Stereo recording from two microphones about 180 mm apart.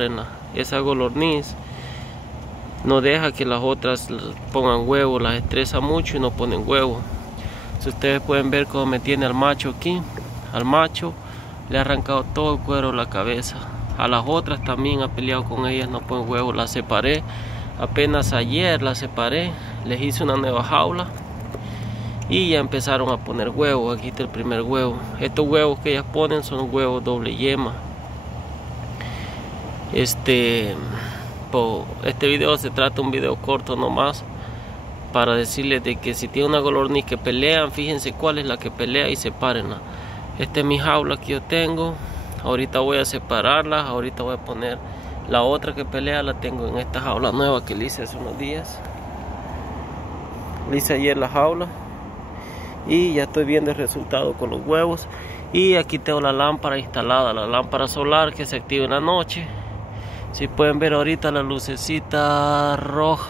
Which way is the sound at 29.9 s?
Centre (ahead or behind).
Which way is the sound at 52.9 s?
5° left (ahead or behind).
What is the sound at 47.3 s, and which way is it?
Speech, 30° left (ahead or behind).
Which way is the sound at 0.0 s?
5° left (ahead or behind).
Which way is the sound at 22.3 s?
Centre (ahead or behind).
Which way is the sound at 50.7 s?
10° left (ahead or behind).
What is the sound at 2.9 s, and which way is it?
Speech, 5° left (ahead or behind).